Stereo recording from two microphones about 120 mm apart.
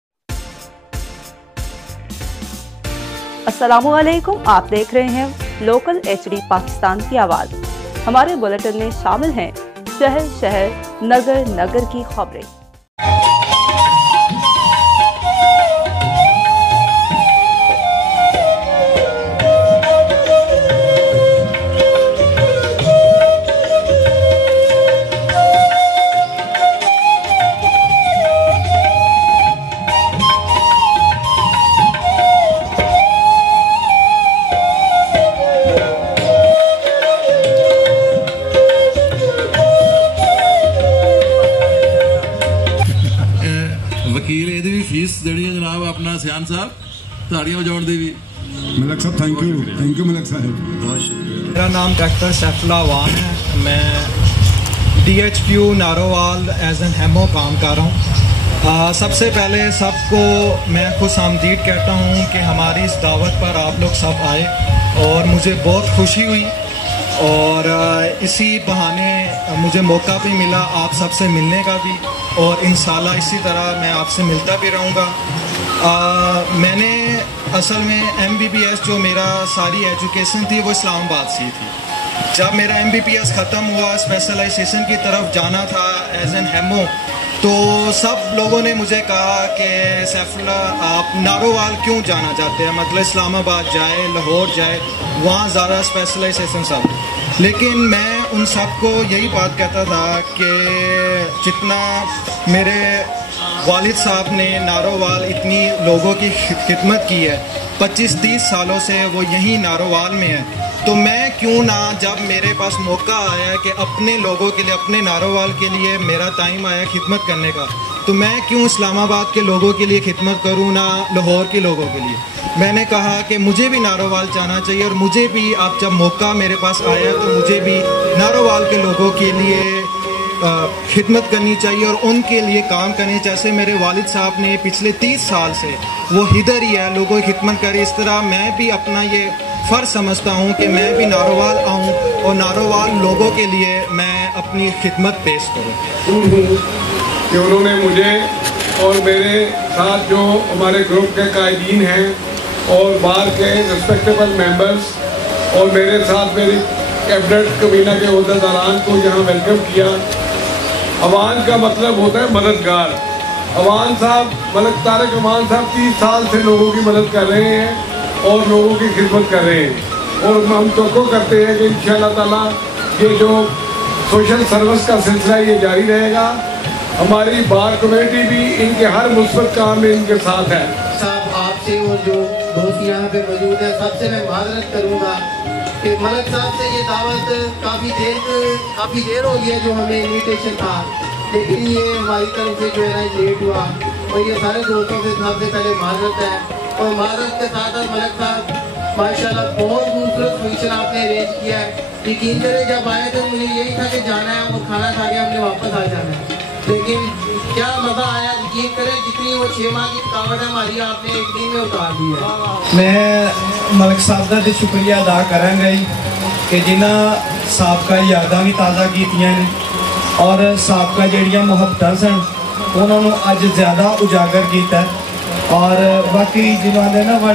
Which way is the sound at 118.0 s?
30° right (ahead or behind).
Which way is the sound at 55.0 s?
30° right (ahead or behind).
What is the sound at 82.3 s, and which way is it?
Speech, 30° right (ahead or behind).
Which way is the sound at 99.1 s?
30° right (ahead or behind).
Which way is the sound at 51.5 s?
30° right (ahead or behind).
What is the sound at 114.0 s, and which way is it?
A man's voice, 30° right (ahead or behind).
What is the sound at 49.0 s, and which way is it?
Speech, 20° right (ahead or behind).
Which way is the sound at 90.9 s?
30° right (ahead or behind).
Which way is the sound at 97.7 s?
25° right (ahead or behind).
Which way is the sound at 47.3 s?
20° right (ahead or behind).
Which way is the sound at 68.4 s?
30° right (ahead or behind).